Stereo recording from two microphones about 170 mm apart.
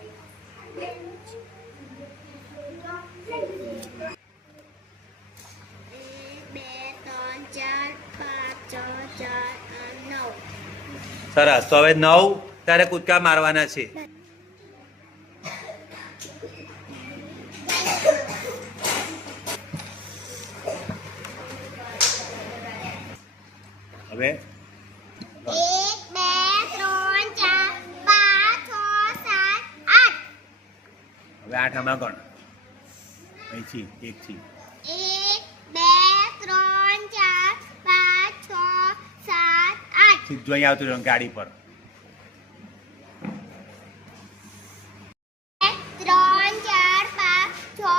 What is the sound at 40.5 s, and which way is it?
A man's voice, 10° left (ahead or behind).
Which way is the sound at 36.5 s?
60° right (ahead or behind).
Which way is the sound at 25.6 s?
10° right (ahead or behind).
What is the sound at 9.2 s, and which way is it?
Music, 90° right.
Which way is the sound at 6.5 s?
75° right (ahead or behind).